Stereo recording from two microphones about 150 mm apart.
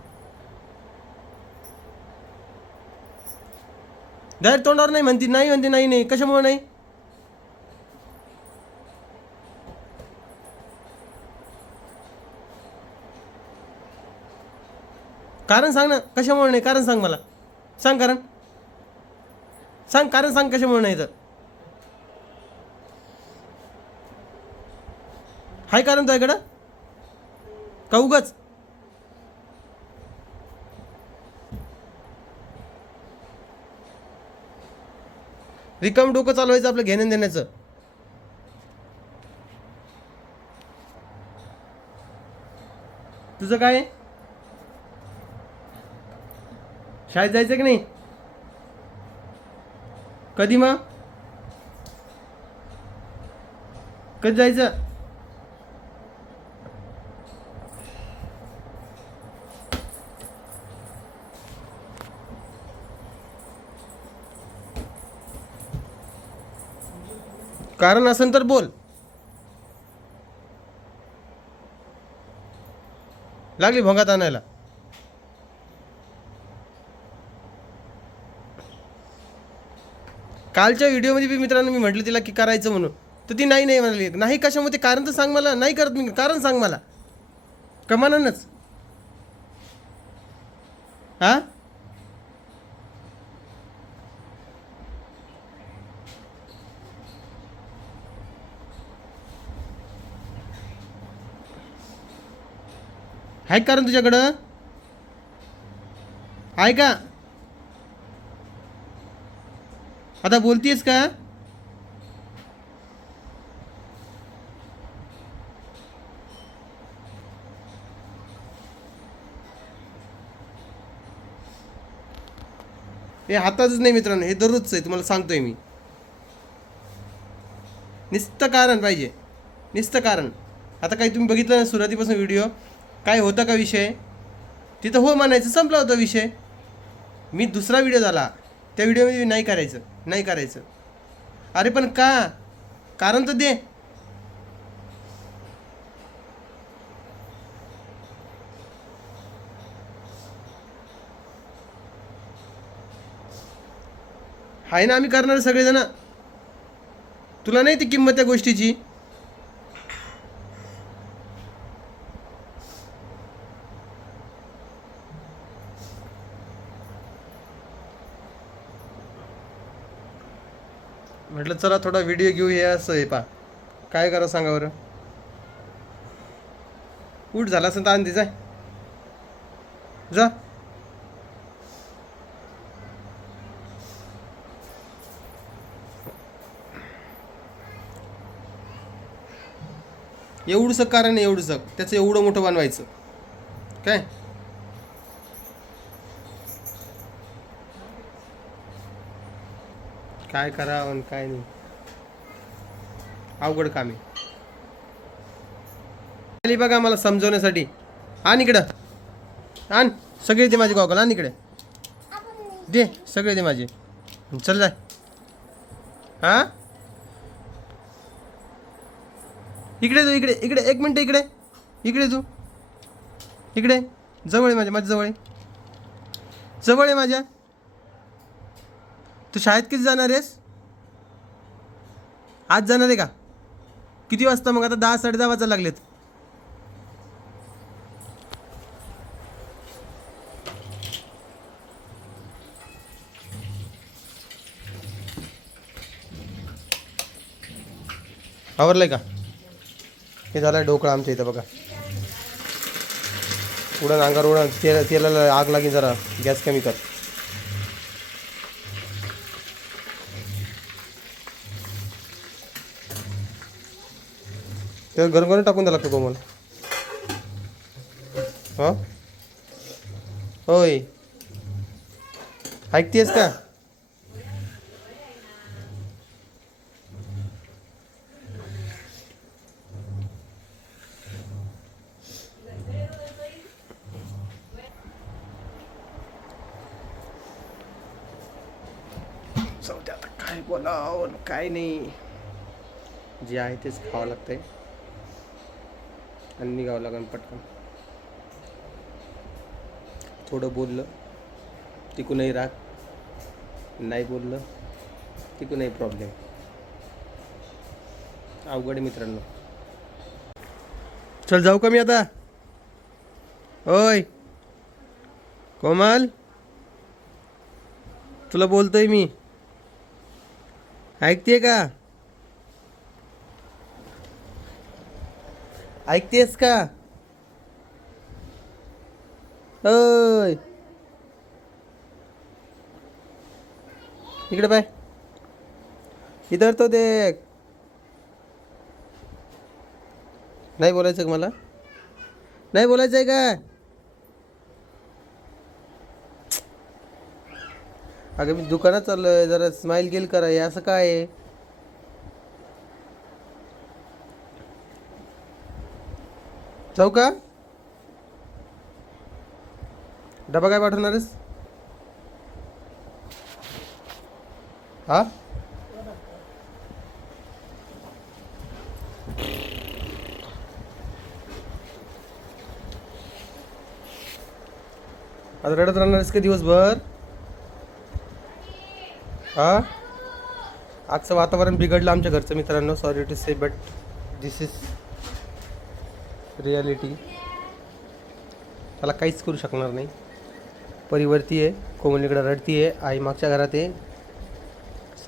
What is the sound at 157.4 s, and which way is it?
Speech, centre (ahead or behind).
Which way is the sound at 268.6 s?
10° right (ahead or behind).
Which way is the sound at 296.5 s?
10° right (ahead or behind).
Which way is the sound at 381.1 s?
15° right (ahead or behind).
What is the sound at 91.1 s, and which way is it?
Speech, centre (ahead or behind).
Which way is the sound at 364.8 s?
5° right (ahead or behind).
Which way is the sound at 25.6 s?
10° left (ahead or behind).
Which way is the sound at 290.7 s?
Centre (ahead or behind).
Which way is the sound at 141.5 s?
5° right (ahead or behind).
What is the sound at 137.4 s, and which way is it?
Speech, 5° right (ahead or behind).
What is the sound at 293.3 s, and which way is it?
Speech, centre (ahead or behind).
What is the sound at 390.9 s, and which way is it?
Speech, 15° right (ahead or behind).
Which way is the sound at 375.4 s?
20° right (ahead or behind).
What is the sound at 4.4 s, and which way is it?
A man's voice, 10° left (ahead or behind).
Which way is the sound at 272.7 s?
10° right (ahead or behind).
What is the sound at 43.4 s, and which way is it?
Speech, 15° right (ahead or behind).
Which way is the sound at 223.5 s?
25° right (ahead or behind).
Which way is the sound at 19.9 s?
10° left (ahead or behind).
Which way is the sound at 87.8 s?
10° right (ahead or behind).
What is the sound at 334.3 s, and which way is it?
Speech, 10° right (ahead or behind).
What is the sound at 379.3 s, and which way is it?
Speech, 15° right (ahead or behind).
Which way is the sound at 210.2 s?
35° right (ahead or behind).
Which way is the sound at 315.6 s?
10° right (ahead or behind).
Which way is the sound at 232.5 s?
15° right (ahead or behind).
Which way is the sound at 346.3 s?
15° right (ahead or behind).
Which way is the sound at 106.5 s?
Centre (ahead or behind).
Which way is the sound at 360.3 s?
10° right (ahead or behind).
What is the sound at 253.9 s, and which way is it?
Speech, 15° right (ahead or behind).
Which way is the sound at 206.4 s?
10° right (ahead or behind).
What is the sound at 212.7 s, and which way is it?
A man's voice, 35° right (ahead or behind).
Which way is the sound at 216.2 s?
10° right (ahead or behind).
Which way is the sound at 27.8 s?
10° left (ahead or behind).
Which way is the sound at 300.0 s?
Centre (ahead or behind).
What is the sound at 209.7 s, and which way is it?
Speech, 15° right (ahead or behind).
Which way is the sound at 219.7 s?
10° right (ahead or behind).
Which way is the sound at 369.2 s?
40° right (ahead or behind).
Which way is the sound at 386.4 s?
30° right (ahead or behind).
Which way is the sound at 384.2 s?
25° right (ahead or behind).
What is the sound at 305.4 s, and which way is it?
Speech, centre (ahead or behind).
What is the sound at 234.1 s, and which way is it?
Speech, 20° right (ahead or behind).